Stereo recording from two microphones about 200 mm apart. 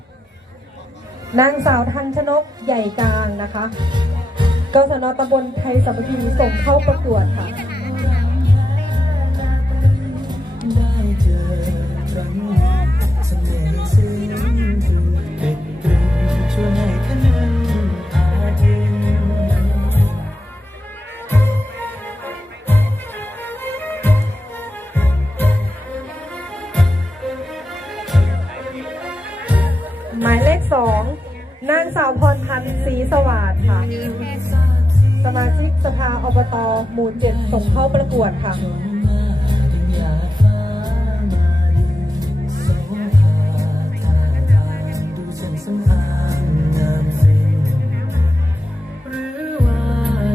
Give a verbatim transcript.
นางสาวทันชนกใหญ่กลางนะคะกศน.ตำบลไทยสามัคคีส่งเข้าประกวดค่ะหมายเลขสองนางสาวพรพันธ์ศรีสวัสดิ์ค่ะสมาชิกสภาอบต.หมู่เจ็ดส่งเข้าประกวดค่ะ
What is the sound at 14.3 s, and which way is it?
Music, 50° right (ahead or behind).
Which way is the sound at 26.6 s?
5° left (ahead or behind).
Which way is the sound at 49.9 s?
5° right (ahead or behind).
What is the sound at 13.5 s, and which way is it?
Music, 15° right (ahead or behind).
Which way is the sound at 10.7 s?
20° right (ahead or behind).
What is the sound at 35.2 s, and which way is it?
Music, 20° right (ahead or behind).